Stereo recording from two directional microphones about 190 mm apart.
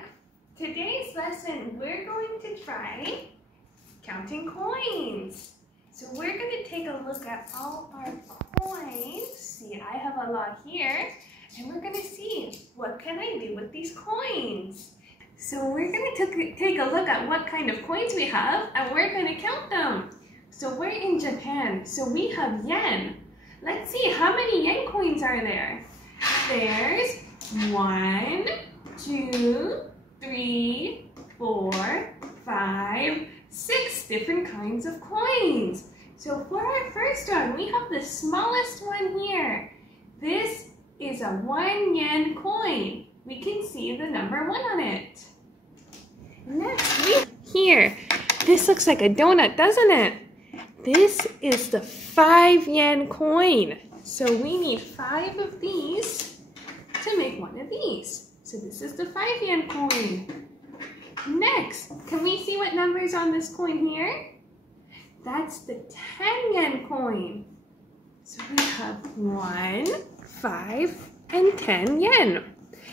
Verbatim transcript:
Today's lesson, we're going to try counting coins. So we're going to take a look at all our coins. See, I have a lot here, and we're going to see what can I do with these coins. So we're going to take a look at what kind of coins we have, and we're going to count them. So we're in Japan, so we have yen. Let's see, how many yen coins are there? There's one, two, three, four, five, six different kinds of coins. So for our first one, we have the smallest one here. This is a one yen coin. We can see the number one on it. Next, we here. This looks like a donut, doesn't it? This is the five yen coin. So we need five of these to make one of these. So this is the five yen coin. Next, can we see what number is on this coin here? That's the ten yen coin. So we have one, five, and ten yen.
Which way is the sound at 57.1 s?
20° left (ahead or behind).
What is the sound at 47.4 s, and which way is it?
Speech, centre (ahead or behind).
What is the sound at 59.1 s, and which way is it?
Speech, 15° left (ahead or behind).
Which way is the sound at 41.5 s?
10° left (ahead or behind).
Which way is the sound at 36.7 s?
15° left (ahead or behind).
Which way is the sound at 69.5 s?
15° left (ahead or behind).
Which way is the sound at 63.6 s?
15° left (ahead or behind).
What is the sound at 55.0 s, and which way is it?
A woman's voice, 20° left (ahead or behind).